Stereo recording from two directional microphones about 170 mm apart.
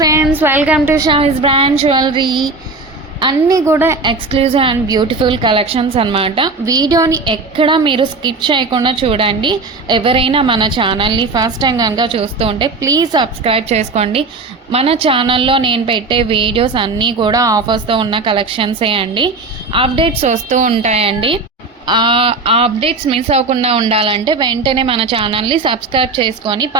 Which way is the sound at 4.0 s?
30° right (ahead or behind).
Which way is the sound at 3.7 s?
15° right (ahead or behind).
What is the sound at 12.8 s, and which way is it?
A woman's voice, 20° right (ahead or behind).